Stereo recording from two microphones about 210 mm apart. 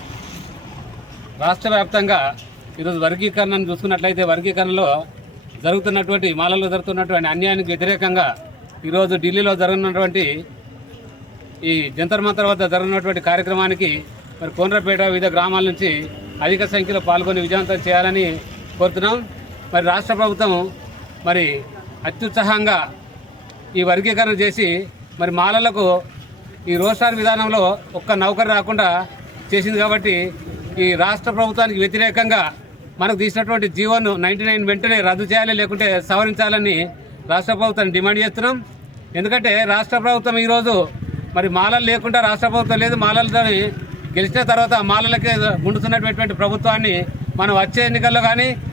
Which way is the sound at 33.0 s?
15° right (ahead or behind).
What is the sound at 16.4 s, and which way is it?
A man's voice, 20° right (ahead or behind).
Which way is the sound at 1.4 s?
20° right (ahead or behind).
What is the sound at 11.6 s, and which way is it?
A man's voice, 20° right (ahead or behind).